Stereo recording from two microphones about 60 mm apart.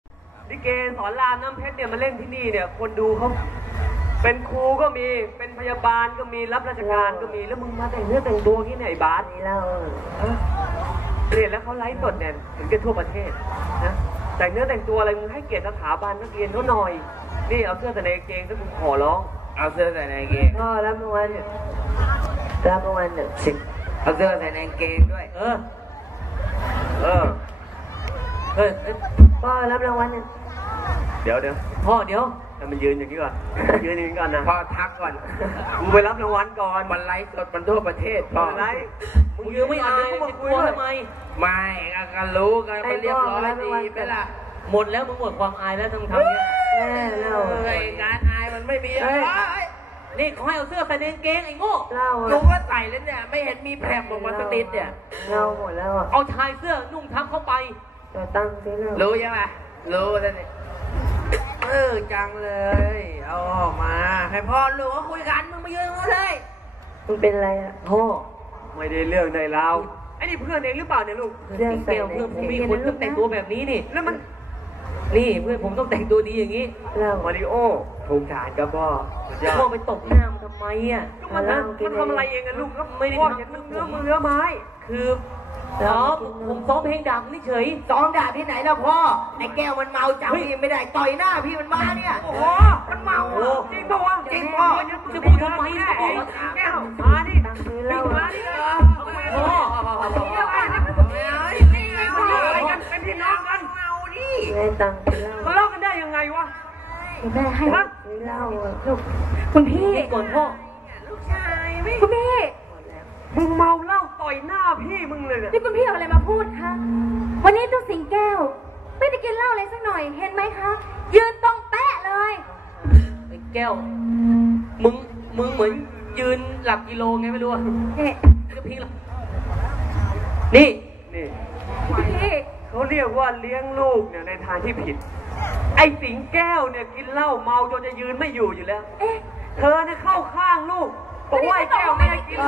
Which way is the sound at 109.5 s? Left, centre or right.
Right.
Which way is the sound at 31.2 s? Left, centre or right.
Right.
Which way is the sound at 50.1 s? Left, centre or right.
Right.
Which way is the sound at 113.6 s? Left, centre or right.
Right.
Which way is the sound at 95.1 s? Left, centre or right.
Right.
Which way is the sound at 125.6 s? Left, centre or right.
Right.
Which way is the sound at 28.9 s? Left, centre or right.
Left.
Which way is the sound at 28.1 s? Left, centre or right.
Left.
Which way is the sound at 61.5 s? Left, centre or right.
Right.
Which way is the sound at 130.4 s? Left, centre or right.
Right.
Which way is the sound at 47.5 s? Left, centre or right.
Right.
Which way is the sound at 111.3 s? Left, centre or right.
Right.